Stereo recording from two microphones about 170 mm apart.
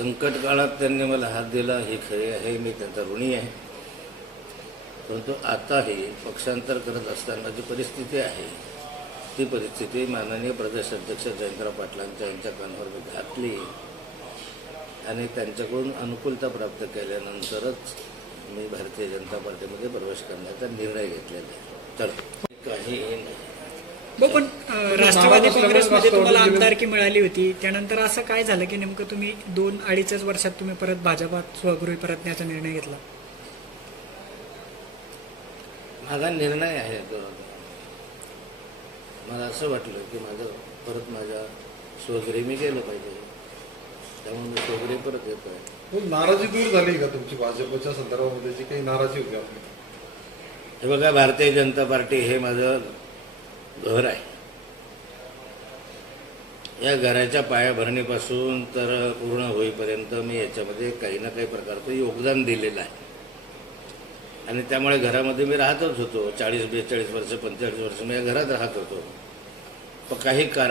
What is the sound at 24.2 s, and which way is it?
A man's voice, 80° right.